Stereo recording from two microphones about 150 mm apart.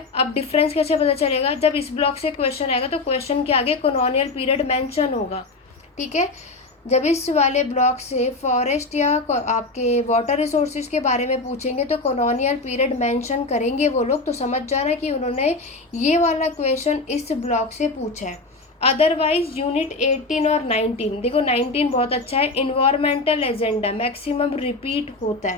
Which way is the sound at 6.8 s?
45° left (ahead or behind).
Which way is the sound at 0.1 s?
40° left (ahead or behind).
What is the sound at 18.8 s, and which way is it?
A woman's voice, 40° left (ahead or behind).